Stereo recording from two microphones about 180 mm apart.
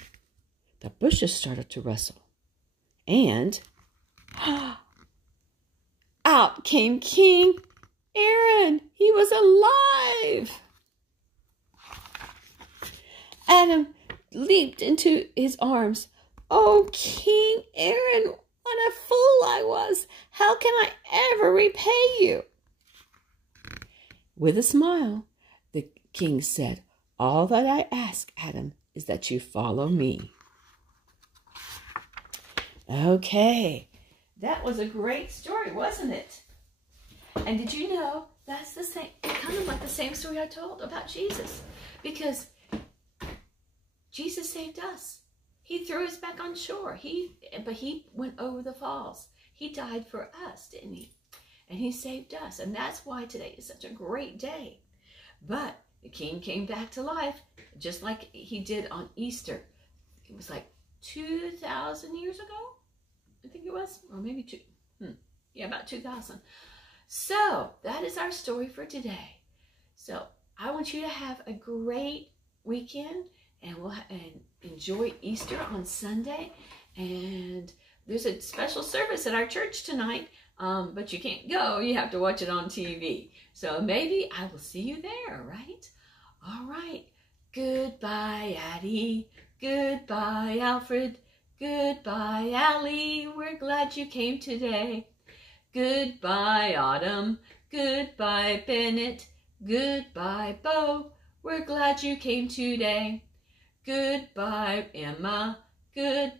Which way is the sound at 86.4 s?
Centre (ahead or behind).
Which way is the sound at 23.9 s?
25° right (ahead or behind).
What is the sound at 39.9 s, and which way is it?
Speech, centre (ahead or behind).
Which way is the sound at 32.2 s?
25° right (ahead or behind).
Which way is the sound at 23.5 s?
15° right (ahead or behind).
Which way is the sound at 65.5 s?
Centre (ahead or behind).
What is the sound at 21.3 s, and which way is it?
A child's voice, 25° right (ahead or behind).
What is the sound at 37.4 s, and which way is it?
A woman's voice, 10° right (ahead or behind).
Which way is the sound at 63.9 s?
Centre (ahead or behind).